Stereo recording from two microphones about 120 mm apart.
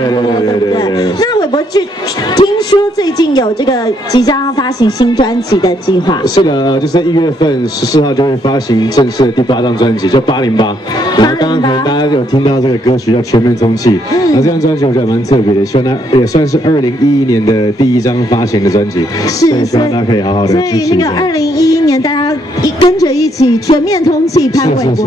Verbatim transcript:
对不对？那韦伯据听说最近有这个即将要发行新专辑的计划。是的，就是一月份十四号就会发行正式的第八张专辑，叫八零八。然后刚刚可能大家有听到这个歌曲叫《全面通气》，然后这张专辑我觉得蛮特别的，希望它也算是二零一一年的第一张发行的专辑，是，希望大家可以好好的支持一下。所以那个二零一一年大家一跟着一起全面通气，潘玮柏。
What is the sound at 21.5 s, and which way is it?
Child singing, 30° left (ahead or behind).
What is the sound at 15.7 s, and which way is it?
Music, 35° left (ahead or behind).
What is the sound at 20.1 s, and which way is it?
Music, 30° left (ahead or behind).